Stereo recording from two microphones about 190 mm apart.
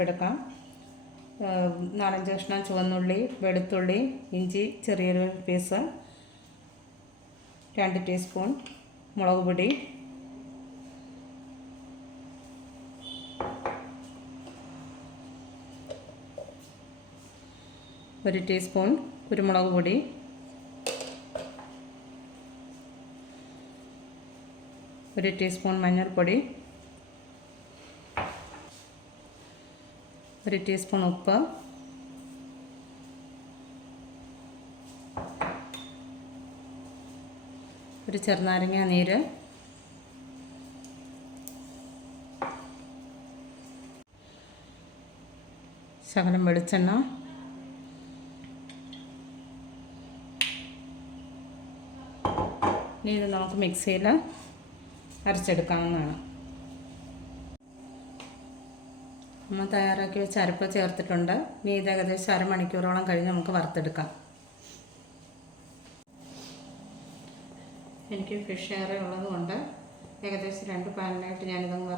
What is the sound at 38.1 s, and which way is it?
A woman's voice, 65° left (ahead or behind).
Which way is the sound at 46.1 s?
65° left (ahead or behind).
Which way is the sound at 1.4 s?
60° left (ahead or behind).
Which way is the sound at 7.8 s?
60° left (ahead or behind).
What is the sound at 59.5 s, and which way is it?
A woman's voice, 65° left (ahead or behind).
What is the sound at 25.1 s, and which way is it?
A woman's voice, 65° left (ahead or behind).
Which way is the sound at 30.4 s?
70° left (ahead or behind).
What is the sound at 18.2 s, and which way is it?
A woman's voice, 70° left (ahead or behind).